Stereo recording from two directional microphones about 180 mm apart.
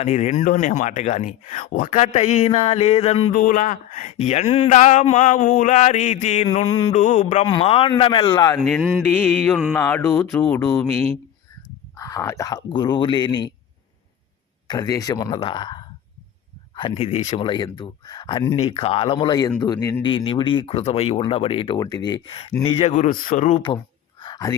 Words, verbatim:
అని రెండోనే మాట కానీ ఒకటైనా లేదందులా ఎండా మా ఊల రీతి నుండు బ్రహ్మాండమెల్లా నిండి ఉన్నాడు చూడు మీ. గురువు లేని ప్రదేశం ఉన్నదా? అన్ని దేశముల యందు అన్ని కాలముల యందు నిండి నివిడీకృతమై ఉండబడేటువంటిది నిజ గురు స్వరూపం.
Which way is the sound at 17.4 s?
25° left (ahead or behind).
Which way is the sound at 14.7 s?
20° left (ahead or behind).